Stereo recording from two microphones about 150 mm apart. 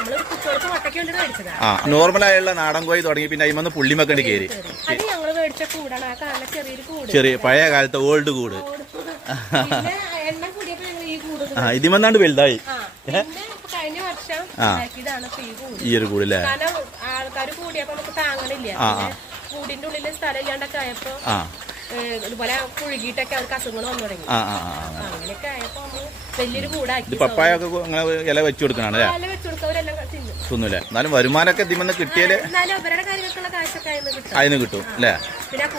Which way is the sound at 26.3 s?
10° left (ahead or behind).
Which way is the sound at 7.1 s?
5° left (ahead or behind).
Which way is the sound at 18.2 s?
10° left (ahead or behind).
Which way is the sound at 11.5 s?
15° left (ahead or behind).